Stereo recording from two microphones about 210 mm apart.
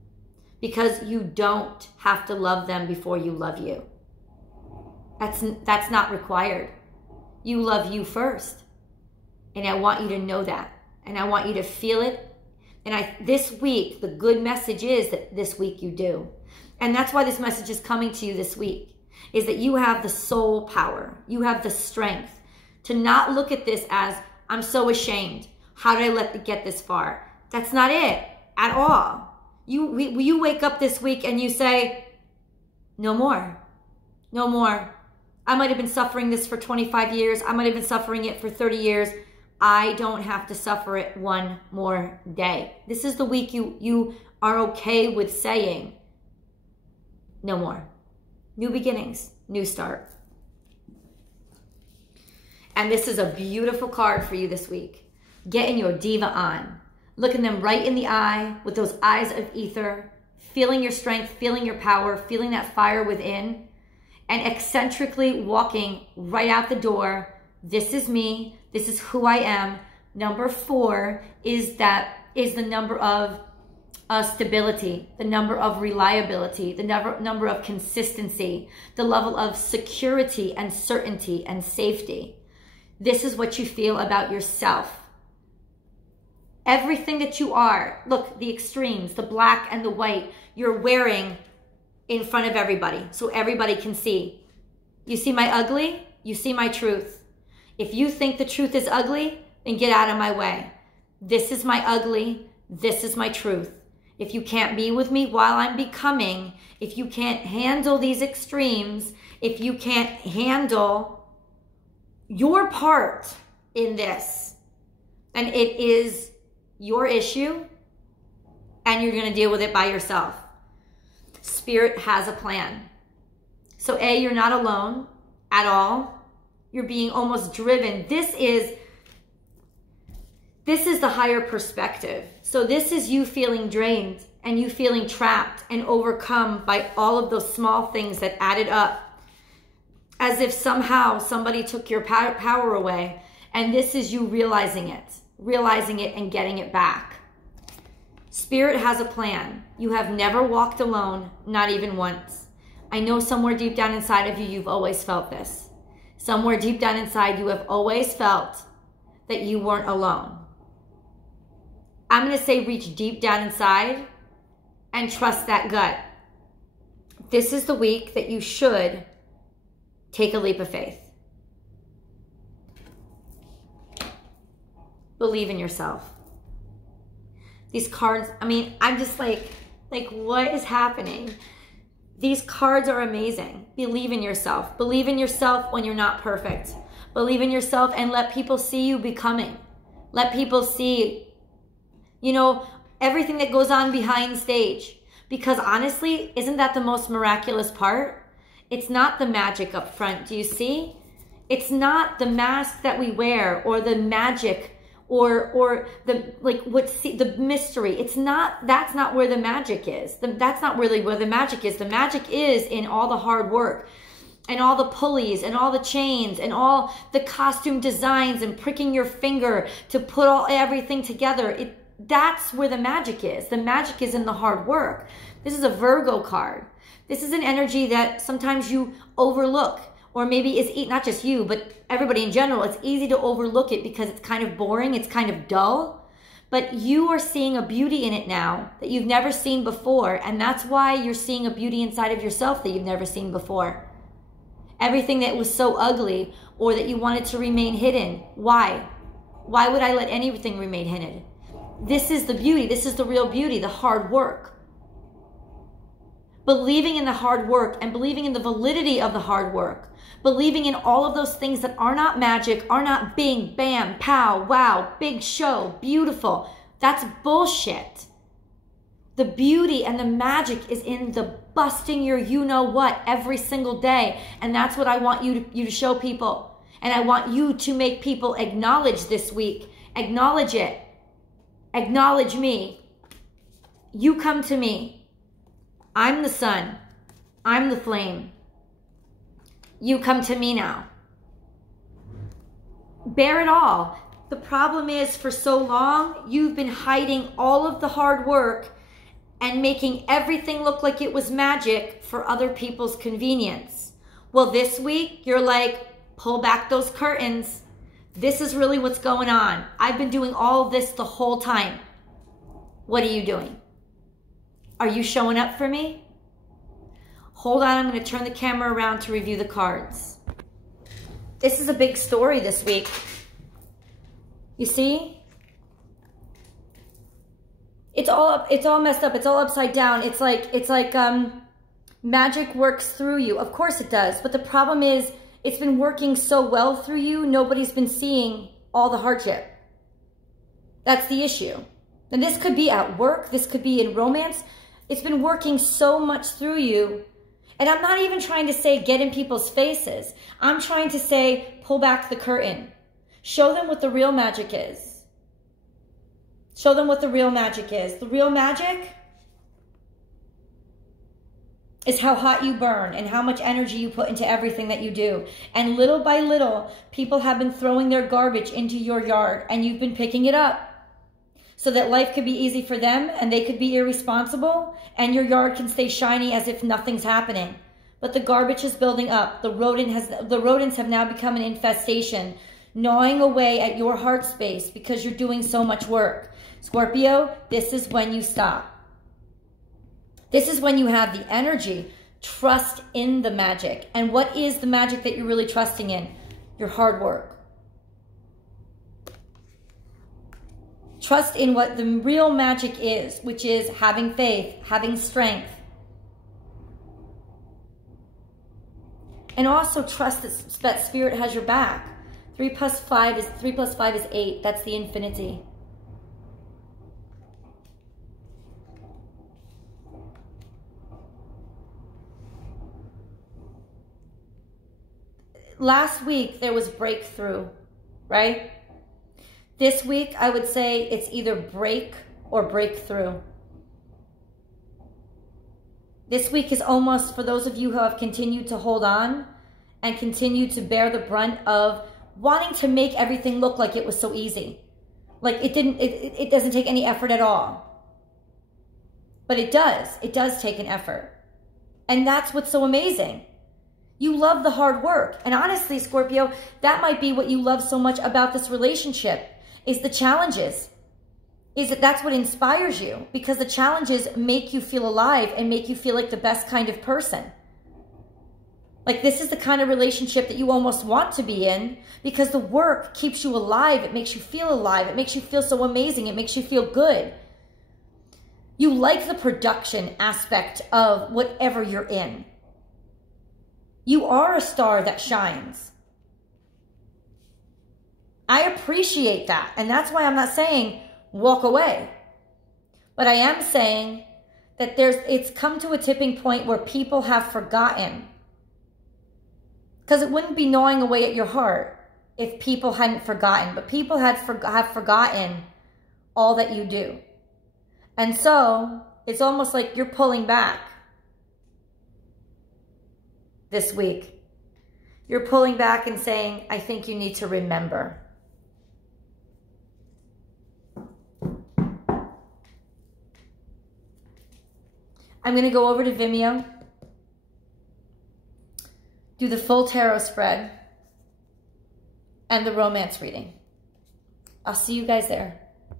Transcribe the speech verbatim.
because you don't have to love them before you love you. That's, that's not required. You love you first. And I want you to know that. And I want you to feel it. And I, this week, the good message is that this week you do. And that's why this message is coming to you this week, is that you have the soul power. You have the strength to not look at this as, I'm so ashamed. How did I let it get this far? That's not it at all. You, we, you wake up this week and you say, no more. No more. I might have been suffering this for twenty-five years. I might have been suffering it for thirty years. I don't have to suffer it one more day. This is the week you, you are okay with saying, no more. New beginnings, new start. And this is a beautiful card for you this week. Getting your diva on. Looking them right in the eye with those eyes of ether. Feeling your strength, feeling your power, feeling that fire within. And eccentrically walking right out the door. This is me. This is who I am. Number four is that is the number of uh, stability, the number of reliability, the number, number of consistency, the level of security and certainty and safety. This is what you feel about yourself. Everything that you are, look, the extremes, the black and the white, you're wearing in front of everybody so everybody can see. You see my ugly, you see my truth. If you think the truth is ugly, then get out of my way. This is my ugly, this is my truth. If you can't be with me while I'm becoming, if you can't handle these extremes, if you can't handle your part in this, and it is your issue, and you're going to deal with it by yourself. Spirit has a plan. So A, you're not alone at all. You're being almost driven. This is, this is the higher perspective. So this is you feeling drained and you feeling trapped and overcome by all of those small things that added up. As if somehow somebody took your power away. And this is you realizing it. Realizing it and getting it back. Spirit has a plan. You have never walked alone, not even once. I know somewhere deep down inside of you, you've always felt this. Somewhere deep down inside, you have always felt that you weren't alone. I'm going to say reach deep down inside and trust that gut. This is the week that you should take a leap of faith. Believe in yourself. These cards, I mean, I'm just like, like what is happening? These cards are amazing. Believe in yourself. Believe in yourself when you're not perfect. Believe in yourself and let people see you becoming. Let people see, you know, everything that goes on behind stage. Because honestly, isn't that the most miraculous part? It's not the magic up front. Do you see? It's not the mask that we wear or the magic or or the like what's the mystery. It's not, that's not where the magic is. The, that's not really where the magic is. The magic is in all the hard work and all the pulleys and all the chains and all the costume designs and pricking your finger to put all everything together. It that's where the magic is. The magic is in the hard work. This is a Virgo card. This is an energy that sometimes you overlook. Or maybe it's not just you, but everybody in general. It's easy to overlook it because it's kind of boring. It's kind of dull. But you are seeing a beauty in it now that you've never seen before. And that's why you're seeing a beauty inside of yourself that you've never seen before. Everything that was so ugly or that you wanted to remain hidden. Why? Why would I let anything remain hidden? This is the beauty. This is the real beauty, the hard work. Believing in the hard work and believing in the validity of the hard work. Believing in all of those things that are not magic, are not bing, bam, pow, wow, big show, beautiful. That's bullshit. The beauty and the magic is in the busting your you-know-what every single day. And that's what I want you to, you to show people. And I want you to make people acknowledge this week. Acknowledge it. Acknowledge me. You come to me. I'm the sun. I'm the flame. You come to me now. Bear it all. The problem is, for so long, you've been hiding all of the hard work and making everything look like it was magic for other people's convenience. Well, this week, you're like, pull back those curtains. This is really what's going on. I've been doing all of this the whole time. What are you doing? Are you showing up for me? Hold on, I'm going to turn the camera around to review the cards. This is a big story this week. You see? It's all up, it's all messed up. It's all upside down. It's like it's like um magic works through you. Of course it does. But the problem is, it's been working so well through you, nobody's been seeing all the hardship. That's the issue. And this could be at work, this could be in romance. It's been working so much through you. And I'm not even trying to say get in people's faces. I'm trying to say pull back the curtain. Show them what the real magic is. Show them what the real magic is. The real magic is how hot you burn and how much energy you put into everything that you do. And little by little, people have been throwing their garbage into your yard and you've been picking it up so that life could be easy for them and they could be irresponsible and your yard can stay shiny as if nothing's happening. But the garbage is building up. The rodent has, the rodents have now become an infestation, gnawing away at your heart space because you're doing so much work. Scorpio, this is when you stop. This is when you have the energy. Trust in the magic. And what is the magic that you're really trusting in? Your hard work. Trust in what the real magic is, which is having faith, having strength. And also trust that, that Spirit has your back. Three plus five is three plus five is eight. That's the infinity. Last week, there was breakthrough, right? This week, I would say it's either break or breakthrough. This week is almost, for those of you who have continued to hold on and continue to bear the brunt of wanting to make everything look like it was so easy. Like it didn't, it, it doesn't take any effort at all. But it does. It does take an effort. And that's what's so amazing. You love the hard work. And honestly, Scorpio, that might be what you love so much about this relationship, is the challenges. Is that that's what inspires you, because the challenges make you feel alive and make you feel like the best kind of person. Like this is the kind of relationship that you almost want to be in, because the work keeps you alive. It makes you feel alive. It makes you feel so amazing. It makes you feel good. You like the production aspect of whatever you're in. You are a star that shines. I appreciate that. And that's why I'm not saying walk away. But I am saying that there's it's come to a tipping point where people have forgotten. Because it wouldn't be gnawing away at your heart if people hadn't forgotten. But people had for, have forgotten all that you do. And so it's almost like you're pulling back. This week, you're pulling back and saying, I think you need to remember. I'm going to go over to Vimeo, do the full tarot spread, and the romance reading. I'll see you guys there.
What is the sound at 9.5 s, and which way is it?
A woman's voice, centre (ahead or behind).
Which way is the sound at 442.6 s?
25° right (ahead or behind).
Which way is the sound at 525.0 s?
20° right (ahead or behind).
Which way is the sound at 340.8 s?
20° right (ahead or behind).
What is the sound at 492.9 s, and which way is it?
A woman's voice, 20° right (ahead or behind).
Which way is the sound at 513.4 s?
15° right (ahead or behind).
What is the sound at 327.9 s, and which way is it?
A woman's voice, 25° right (ahead or behind).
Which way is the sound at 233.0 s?
Centre (ahead or behind).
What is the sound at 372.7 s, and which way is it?
A woman's voice, 25° right (ahead or behind).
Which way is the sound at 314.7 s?
Centre (ahead or behind).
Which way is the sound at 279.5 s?
Centre (ahead or behind).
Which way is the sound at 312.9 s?
Centre (ahead or behind).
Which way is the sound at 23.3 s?
Centre (ahead or behind).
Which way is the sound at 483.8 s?
20° right (ahead or behind).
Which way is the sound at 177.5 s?
Centre (ahead or behind).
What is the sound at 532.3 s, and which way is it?
A woman's voice, 20° right (ahead or behind).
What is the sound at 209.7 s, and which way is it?
A woman's voice, centre (ahead or behind).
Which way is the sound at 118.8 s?
Centre (ahead or behind).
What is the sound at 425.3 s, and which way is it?
A woman's voice, 20° right (ahead or behind).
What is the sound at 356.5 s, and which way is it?
A woman's voice, 25° right (ahead or behind).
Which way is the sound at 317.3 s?
Centre (ahead or behind).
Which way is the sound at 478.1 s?
20° right (ahead or behind).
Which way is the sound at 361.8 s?
30° right (ahead or behind).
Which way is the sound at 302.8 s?
Centre (ahead or behind).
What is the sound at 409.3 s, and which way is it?
A woman's voice, 20° right (ahead or behind).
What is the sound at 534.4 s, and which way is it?
A woman's voice, 20° right (ahead or behind).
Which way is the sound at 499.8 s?
20° right (ahead or behind).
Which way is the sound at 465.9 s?
20° right (ahead or behind).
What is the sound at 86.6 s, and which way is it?
A woman's voice, 5° right (ahead or behind).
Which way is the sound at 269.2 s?
Centre (ahead or behind).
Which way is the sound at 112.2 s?
Centre (ahead or behind).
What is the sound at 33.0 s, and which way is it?
A woman's voice, centre (ahead or behind).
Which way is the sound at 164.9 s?
Centre (ahead or behind).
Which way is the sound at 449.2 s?
20° right (ahead or behind).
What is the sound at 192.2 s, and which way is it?
A woman's voice, centre (ahead or behind).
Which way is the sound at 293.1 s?
5° right (ahead or behind).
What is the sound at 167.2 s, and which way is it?
A woman's voice, centre (ahead or behind).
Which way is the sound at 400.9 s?
25° right (ahead or behind).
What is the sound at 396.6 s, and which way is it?
A woman's voice, 25° right (ahead or behind).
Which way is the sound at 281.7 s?
Centre (ahead or behind).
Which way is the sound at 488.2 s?
20° right (ahead or behind).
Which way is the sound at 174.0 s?
10° right (ahead or behind).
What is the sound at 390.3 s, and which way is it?
A woman's voice, 25° right (ahead or behind).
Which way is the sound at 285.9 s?
Centre (ahead or behind).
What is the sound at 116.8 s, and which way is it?
A woman's voice, centre (ahead or behind).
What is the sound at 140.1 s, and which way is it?
A woman's voice, centre (ahead or behind).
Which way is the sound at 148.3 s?
Centre (ahead or behind).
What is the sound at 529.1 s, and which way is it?
A woman's voice, 20° right (ahead or behind).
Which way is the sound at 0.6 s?
Centre (ahead or behind).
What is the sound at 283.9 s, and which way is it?
A woman's voice, centre (ahead or behind).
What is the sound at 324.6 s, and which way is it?
A woman's voice, 20° right (ahead or behind).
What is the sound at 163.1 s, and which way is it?
A woman's voice, centre (ahead or behind).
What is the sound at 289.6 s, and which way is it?
A woman's voice, centre (ahead or behind).